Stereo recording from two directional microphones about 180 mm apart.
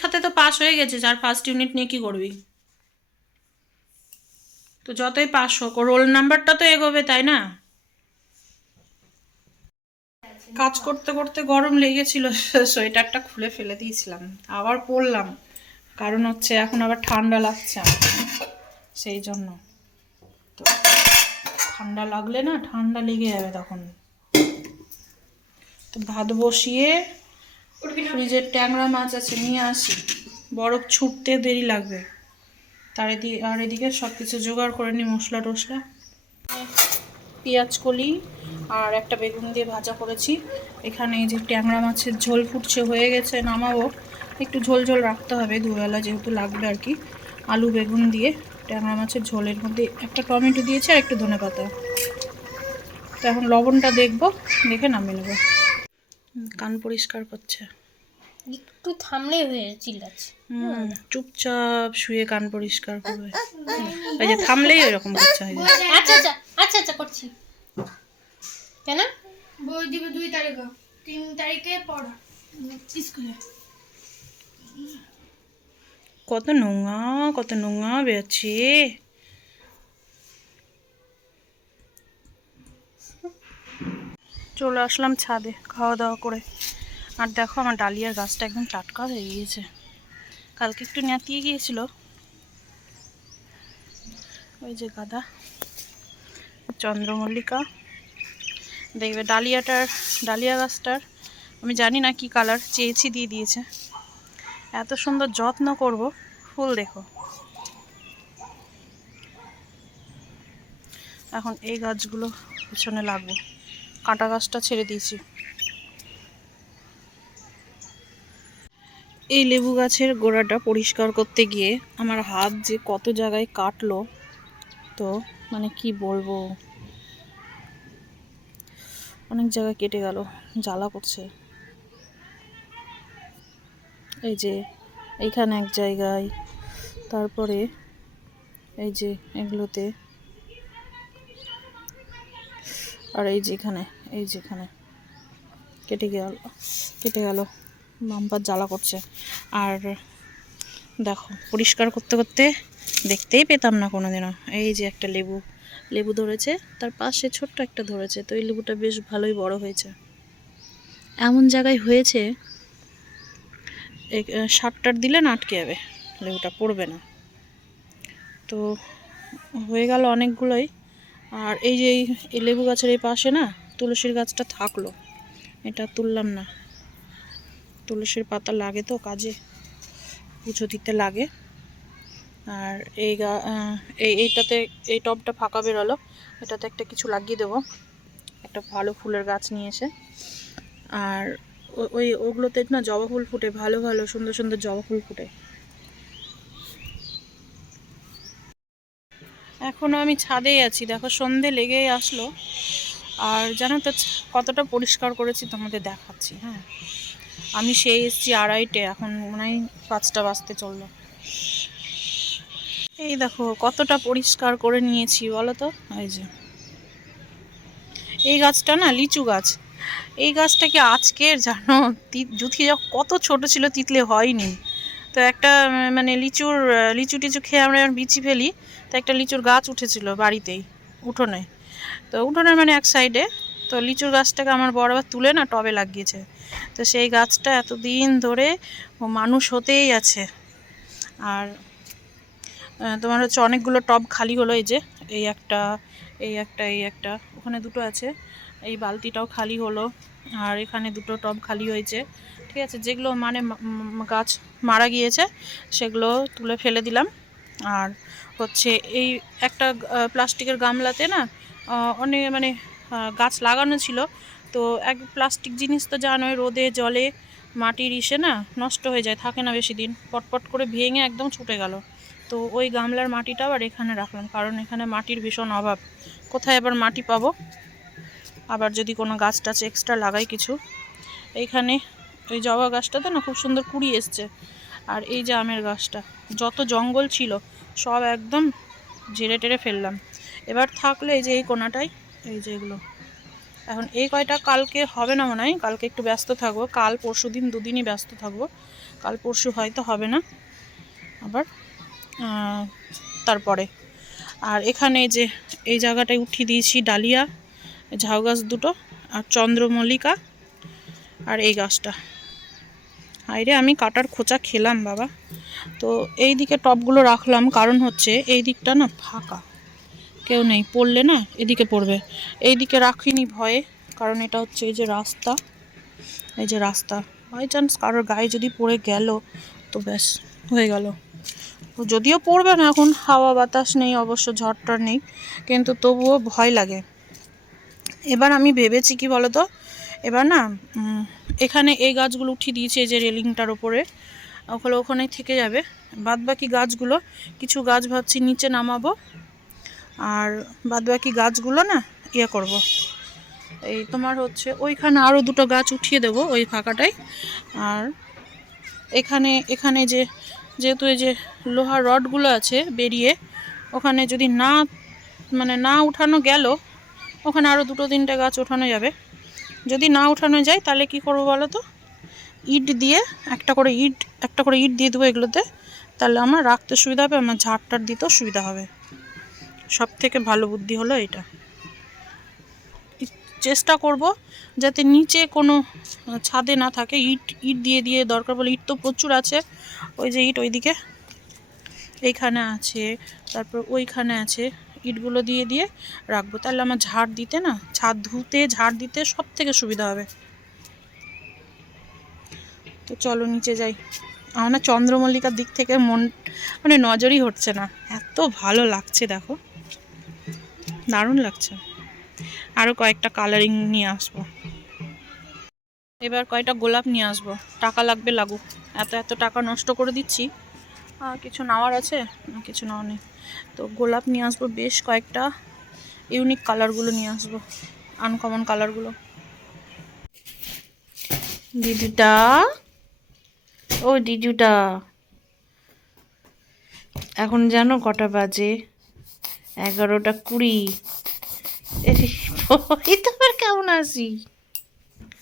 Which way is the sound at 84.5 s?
5° right (ahead or behind).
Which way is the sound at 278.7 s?
Centre (ahead or behind).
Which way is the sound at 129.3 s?
5° left (ahead or behind).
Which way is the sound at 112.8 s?
5° right (ahead or behind).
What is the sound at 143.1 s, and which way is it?
A woman's voice, 10° left (ahead or behind).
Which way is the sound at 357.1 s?
30° right (ahead or behind).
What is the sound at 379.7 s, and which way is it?
Speech, 10° right (ahead or behind).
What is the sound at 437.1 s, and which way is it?
Speech, centre (ahead or behind).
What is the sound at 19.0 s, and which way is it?
Speech, centre (ahead or behind).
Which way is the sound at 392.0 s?
5° right (ahead or behind).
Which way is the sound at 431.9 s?
5° right (ahead or behind).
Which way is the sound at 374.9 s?
5° right (ahead or behind).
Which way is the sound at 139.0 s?
15° left (ahead or behind).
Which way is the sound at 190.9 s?
15° right (ahead or behind).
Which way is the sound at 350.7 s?
15° right (ahead or behind).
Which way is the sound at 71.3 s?
50° left (ahead or behind).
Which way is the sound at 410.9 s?
5° right (ahead or behind).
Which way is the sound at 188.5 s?
10° left (ahead or behind).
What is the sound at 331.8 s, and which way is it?
Speech, 15° right (ahead or behind).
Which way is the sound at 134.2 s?
5° left (ahead or behind).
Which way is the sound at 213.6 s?
10° right (ahead or behind).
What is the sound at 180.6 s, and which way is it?
Speech, 5° right (ahead or behind).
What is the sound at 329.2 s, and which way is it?
Speech, 10° right (ahead or behind).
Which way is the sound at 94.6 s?
Centre (ahead or behind).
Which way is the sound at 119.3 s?
Centre (ahead or behind).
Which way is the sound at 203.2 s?
10° right (ahead or behind).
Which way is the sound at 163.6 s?
5° right (ahead or behind).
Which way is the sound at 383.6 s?
Centre (ahead or behind).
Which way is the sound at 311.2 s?
5° right (ahead or behind).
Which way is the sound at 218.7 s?
5° right (ahead or behind).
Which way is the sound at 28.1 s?
25° right (ahead or behind).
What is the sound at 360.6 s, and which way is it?
Speech, 5° right (ahead or behind).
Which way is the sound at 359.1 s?
30° right (ahead or behind).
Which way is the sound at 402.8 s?
20° right (ahead or behind).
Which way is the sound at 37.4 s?
Centre (ahead or behind).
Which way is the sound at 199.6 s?
5° right (ahead or behind).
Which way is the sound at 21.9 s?
5° left (ahead or behind).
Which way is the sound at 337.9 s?
15° right (ahead or behind).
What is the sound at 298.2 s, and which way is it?
Speech, 20° left (ahead or behind).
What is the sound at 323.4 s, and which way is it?
Speech, 10° right (ahead or behind).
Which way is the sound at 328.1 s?
20° right (ahead or behind).